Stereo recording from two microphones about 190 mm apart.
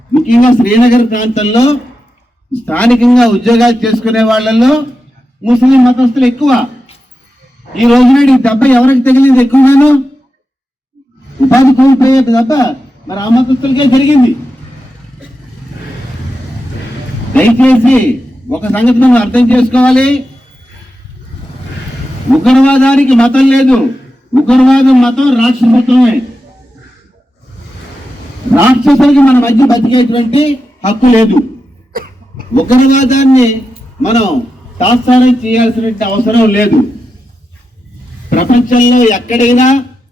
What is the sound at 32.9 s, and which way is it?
A man's voice, 40° left (ahead or behind).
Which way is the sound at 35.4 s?
40° left (ahead or behind).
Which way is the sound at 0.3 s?
45° left (ahead or behind).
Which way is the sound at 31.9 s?
50° right (ahead or behind).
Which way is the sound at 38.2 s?
45° left (ahead or behind).